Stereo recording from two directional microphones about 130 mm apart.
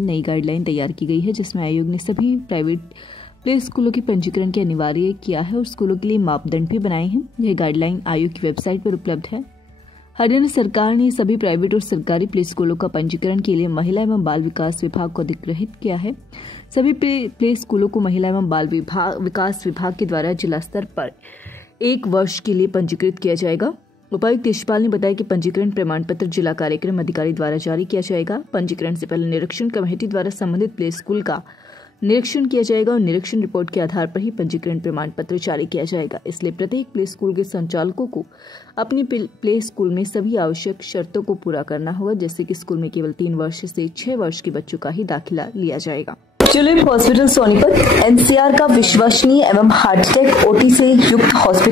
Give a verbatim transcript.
नई गाइडलाइन तैयार की गई है जिसमें आयोग ने सभी प्राइवेट प्ले स्कूलों के पंजीकरण के अनिवार्य किया है और स्कूलों के लिए मापदंड भी बनाए हैं। यह गाइडलाइन आयोग की वेबसाइट पर उपलब्ध है। हरियाणा सरकार ने सभी प्राइवेट और सरकारी प्ले स्कूलों का पंजीकरण के लिए महिला एवं बाल विकास विभाग को अधिकृत किया है। सभी प्ले स्कूलों को महिला एवं बाल विभाग विकास विभाग के द्वारा जिला स्तर पर एक वर्ष के लिए पंजीकृत किया जाएगा। उपायुक्त यशपाल ने बताया कि पंजीकरण प्रमाण पत्र जिला कार्यक्रम अधिकारी द्वारा जारी किया जाएगा। पंजीकरण से पहले निरीक्षण कमेटी द्वारा संबंधित प्ले स्कूल का निरीक्षण किया जाएगा और निरीक्षण रिपोर्ट के आधार पर ही पंजीकरण प्रमाण पत्र जारी किया जाएगा। इसलिए प्रत्येक प्ले स्कूल के संचालकों को अपनी प्ले स्कूल में सभी आवश्यक शर्तों को पूरा करना होगा, जैसे कि स्कूल में केवल तीन वर्ष से छह वर्ष के बच्चों का ही दाखिला लिया जाएगा। ट्यूलिप हॉस्पिटल सोनीपत एनसीआर का विश्वसनीय एवं हार्ट अटैक ओटी से युक्त हॉस्पिटल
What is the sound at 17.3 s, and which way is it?
Speech, 45° left (ahead or behind).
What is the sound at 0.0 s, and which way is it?
A woman's voice, 40° left (ahead or behind).